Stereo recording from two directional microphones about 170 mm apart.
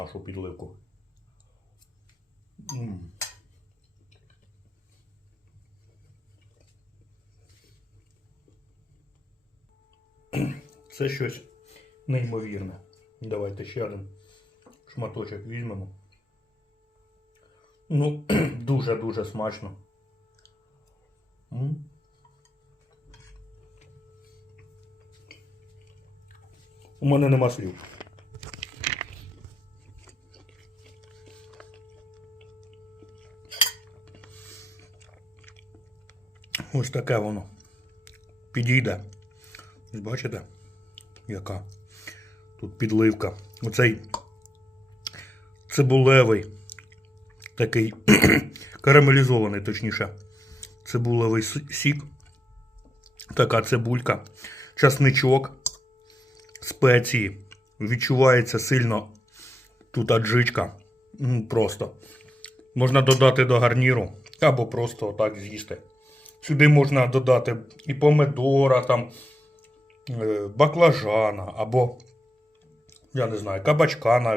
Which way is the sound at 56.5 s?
20° left (ahead or behind).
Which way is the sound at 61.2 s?
25° left (ahead or behind).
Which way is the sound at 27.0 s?
40° left (ahead or behind).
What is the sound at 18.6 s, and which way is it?
Speech, 30° left (ahead or behind).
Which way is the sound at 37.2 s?
10° left (ahead or behind).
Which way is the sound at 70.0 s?
Centre (ahead or behind).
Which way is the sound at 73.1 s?
15° left (ahead or behind).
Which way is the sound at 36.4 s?
15° left (ahead or behind).